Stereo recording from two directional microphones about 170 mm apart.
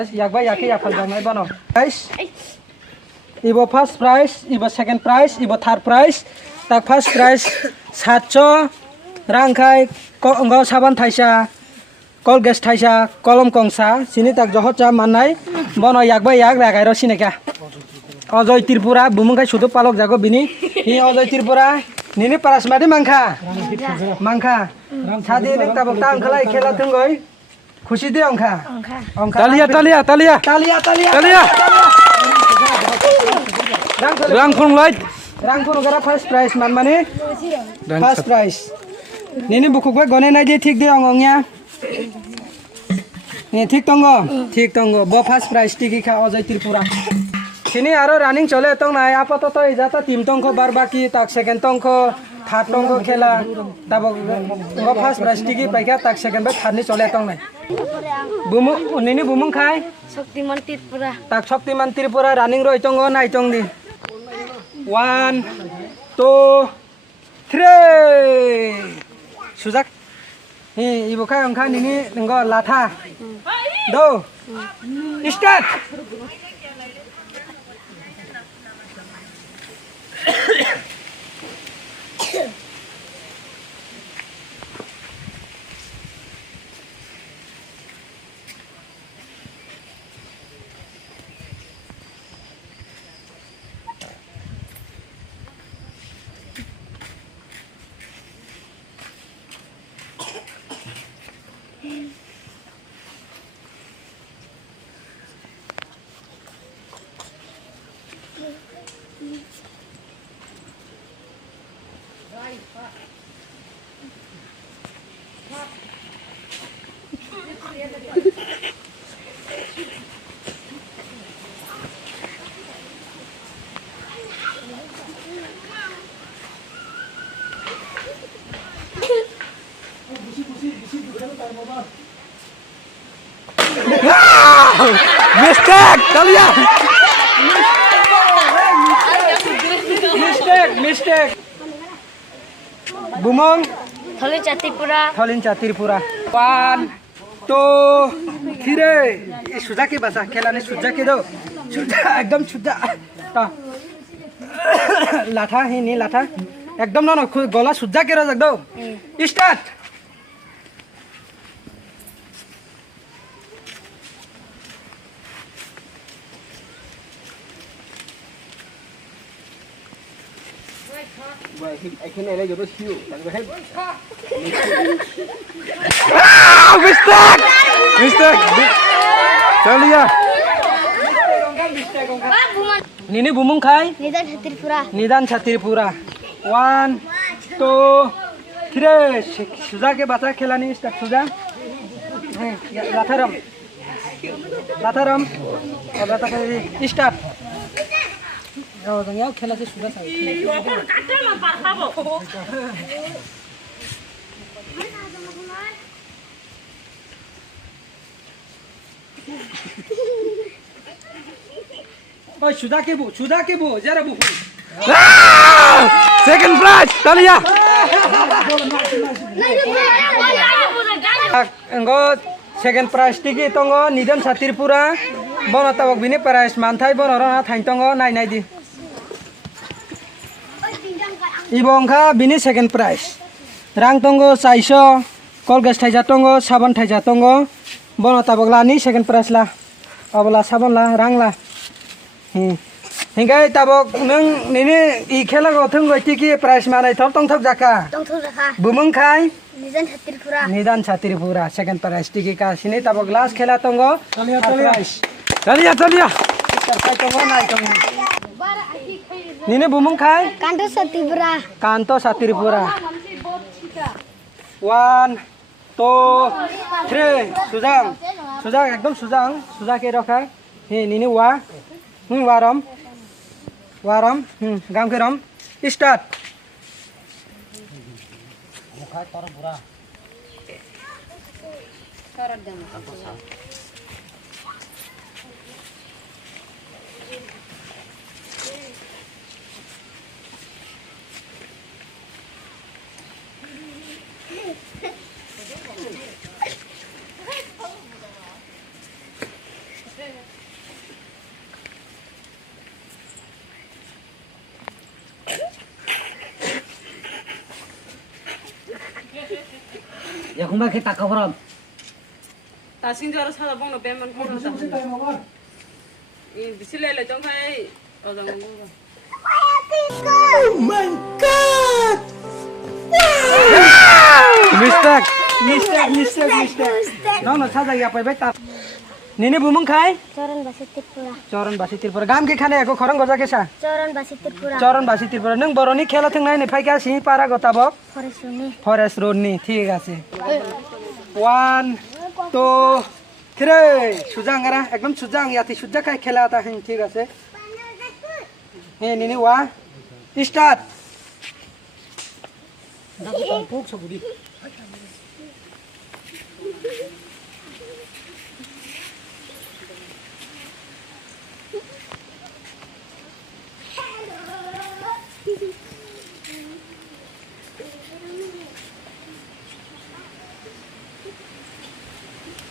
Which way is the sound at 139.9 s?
45° left (ahead or behind).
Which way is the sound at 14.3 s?
25° left (ahead or behind).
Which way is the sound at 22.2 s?
15° left (ahead or behind).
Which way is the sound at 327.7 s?
Centre (ahead or behind).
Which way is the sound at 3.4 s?
10° left (ahead or behind).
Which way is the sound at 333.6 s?
10° right (ahead or behind).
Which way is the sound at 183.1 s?
5° left (ahead or behind).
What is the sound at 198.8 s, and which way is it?
Speech, 25° left (ahead or behind).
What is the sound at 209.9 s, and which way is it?
Laughter, 70° left (ahead or behind).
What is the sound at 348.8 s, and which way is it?
Speech, 20° left (ahead or behind).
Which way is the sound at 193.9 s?
60° right (ahead or behind).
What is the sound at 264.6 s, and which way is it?
Speech, 10° left (ahead or behind).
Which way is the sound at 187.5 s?
5° left (ahead or behind).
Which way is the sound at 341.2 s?
10° left (ahead or behind).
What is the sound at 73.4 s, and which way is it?
Speech, 30° right (ahead or behind).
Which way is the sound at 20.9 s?
45° left (ahead or behind).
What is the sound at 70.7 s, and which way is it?
Speech, 15° left (ahead or behind).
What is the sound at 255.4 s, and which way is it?
Speech, centre (ahead or behind).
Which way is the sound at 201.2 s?
35° right (ahead or behind).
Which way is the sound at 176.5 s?
15° left (ahead or behind).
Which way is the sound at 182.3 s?
55° left (ahead or behind).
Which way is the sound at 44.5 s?
60° left (ahead or behind).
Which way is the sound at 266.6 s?
15° right (ahead or behind).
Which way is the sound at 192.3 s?
5° left (ahead or behind).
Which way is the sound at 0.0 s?
10° left (ahead or behind).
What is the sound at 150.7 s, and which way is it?
Speech, 15° right (ahead or behind).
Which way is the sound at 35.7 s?
35° left (ahead or behind).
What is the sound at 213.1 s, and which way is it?
Speech, 70° right (ahead or behind).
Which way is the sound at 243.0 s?
5° left (ahead or behind).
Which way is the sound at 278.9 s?
40° left (ahead or behind).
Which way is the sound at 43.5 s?
40° left (ahead or behind).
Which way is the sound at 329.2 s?
10° left (ahead or behind).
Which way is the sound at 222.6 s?
5° left (ahead or behind).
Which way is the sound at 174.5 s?
55° left (ahead or behind).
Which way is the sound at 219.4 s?
50° left (ahead or behind).